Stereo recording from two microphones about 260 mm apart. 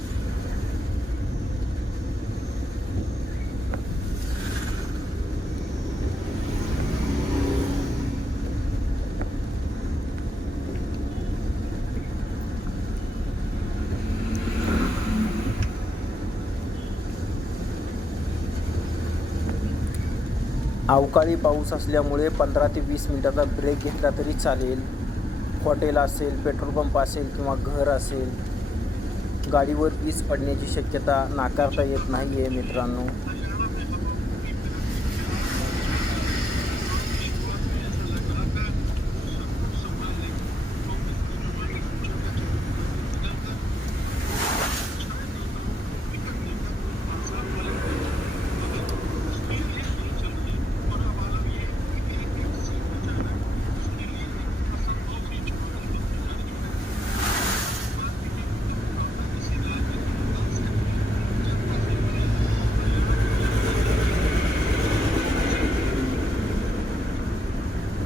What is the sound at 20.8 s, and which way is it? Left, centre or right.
Speech, centre.